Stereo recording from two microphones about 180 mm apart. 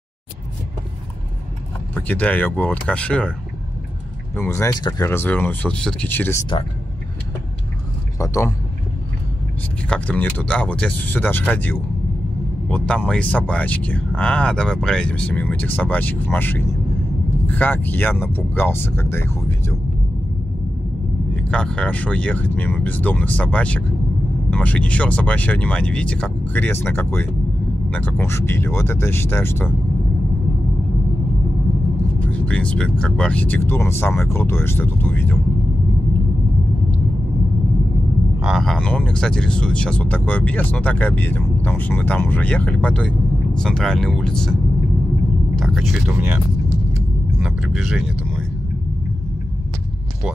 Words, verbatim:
Покидаю я город Кашира. Думаю, знаете, как я развернусь? Вот все-таки через так. Потом все-таки как-то мне туда. А, вот я сюда же ходил. Вот там мои собачки. А, давай проедемся мимо этих собачек в машине. Как я напугался, когда их увидел. И как хорошо ехать мимо бездомных собачек на машине. Еще раз обращаю внимание. Видите, как крест на какой, на каком шпиле? Вот это я считаю, что в принципе, как бы архитектурно самое крутое, что я тут увидел. Ага, ну он мне, кстати, рисует сейчас вот такой объезд. Ну так и объедем, потому что мы там уже ехали по той центральной улице. Так, а что это у меня на приближение-то мой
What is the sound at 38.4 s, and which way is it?
Speech, centre (ahead or behind).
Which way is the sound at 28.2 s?
15° left (ahead or behind).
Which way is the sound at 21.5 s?
5° left (ahead or behind).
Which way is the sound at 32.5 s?
5° left (ahead or behind).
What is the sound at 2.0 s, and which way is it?
Speech, 10° left (ahead or behind).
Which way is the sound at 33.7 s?
15° left (ahead or behind).